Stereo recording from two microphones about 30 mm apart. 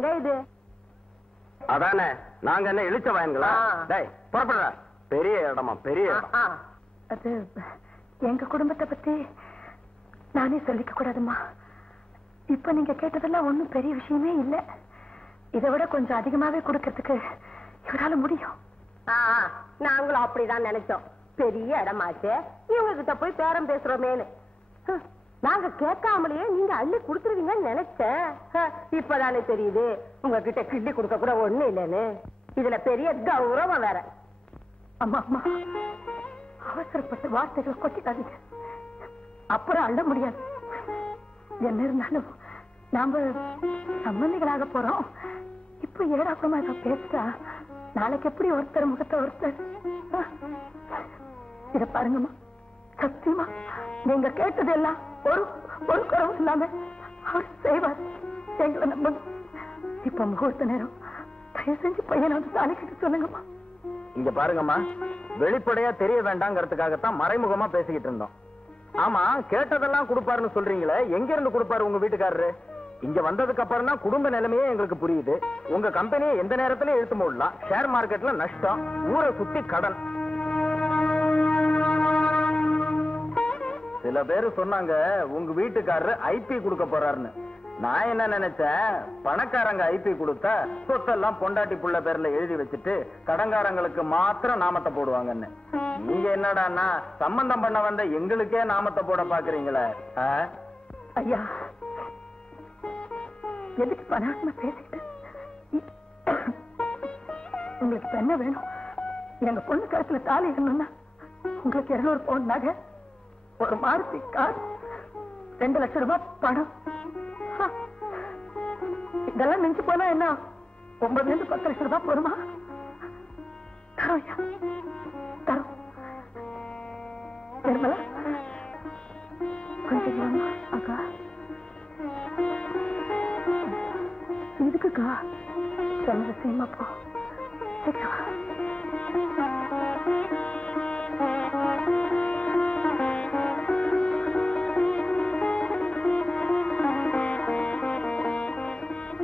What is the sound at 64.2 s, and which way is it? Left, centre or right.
A man's voice, left.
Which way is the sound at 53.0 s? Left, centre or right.
Left.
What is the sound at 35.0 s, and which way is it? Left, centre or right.
Music, left.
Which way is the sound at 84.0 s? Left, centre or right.
Left.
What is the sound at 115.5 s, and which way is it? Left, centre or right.
Music, left.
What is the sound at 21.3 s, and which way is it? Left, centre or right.
A woman's voice, left.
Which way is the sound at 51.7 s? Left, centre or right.
Left.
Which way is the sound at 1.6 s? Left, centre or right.
Left.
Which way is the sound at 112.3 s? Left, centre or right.
Left.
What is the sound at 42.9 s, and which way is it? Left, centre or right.
Music, left.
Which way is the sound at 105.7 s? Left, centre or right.
Left.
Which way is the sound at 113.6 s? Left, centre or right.
Left.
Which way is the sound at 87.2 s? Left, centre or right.
Left.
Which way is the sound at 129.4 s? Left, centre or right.
Left.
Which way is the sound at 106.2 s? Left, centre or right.
Left.